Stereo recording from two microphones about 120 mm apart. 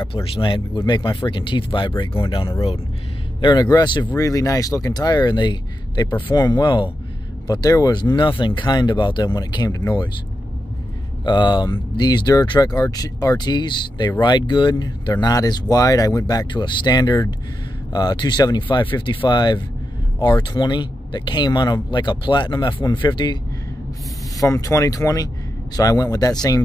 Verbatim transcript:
grapplers, man, it would make my freaking teeth vibrate going down the road. They're an aggressive, really nice looking tire, and they, they perform well. But there was nothing kind about them when it came to noise. Um, these Duratrek R Ts, they ride good. They're not as wide. I went back to a standard uh, two seventy-five fifty-five R twenty that came on a like a Platinum F one fifty from twenty twenty. So I went with that same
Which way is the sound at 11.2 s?
40° left (ahead or behind).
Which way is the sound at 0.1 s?
45° left (ahead or behind).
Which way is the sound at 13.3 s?
40° left (ahead or behind).